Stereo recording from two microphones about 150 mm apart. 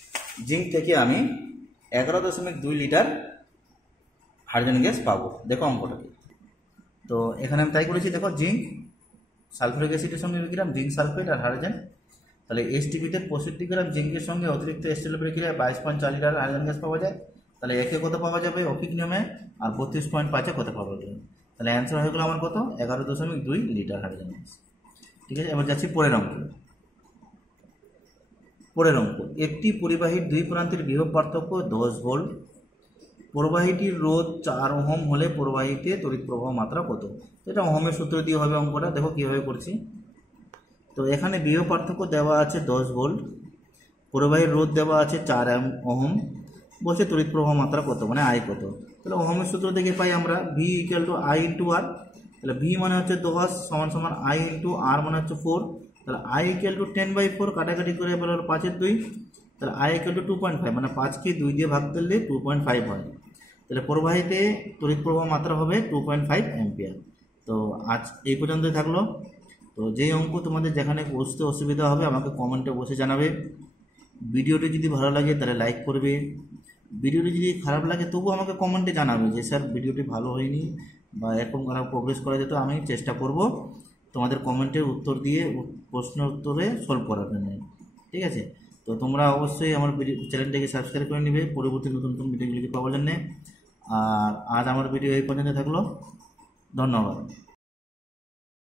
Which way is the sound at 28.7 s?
20° left (ahead or behind).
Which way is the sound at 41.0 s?
15° left (ahead or behind).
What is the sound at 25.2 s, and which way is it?
Speech, 15° left (ahead or behind).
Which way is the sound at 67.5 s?
10° left (ahead or behind).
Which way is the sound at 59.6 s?
15° left (ahead or behind).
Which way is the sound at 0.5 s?
20° left (ahead or behind).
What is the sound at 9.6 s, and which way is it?
Speech, 25° left (ahead or behind).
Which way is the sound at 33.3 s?
20° left (ahead or behind).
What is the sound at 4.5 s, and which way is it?
Speech, 20° left (ahead or behind).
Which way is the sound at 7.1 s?
20° left (ahead or behind).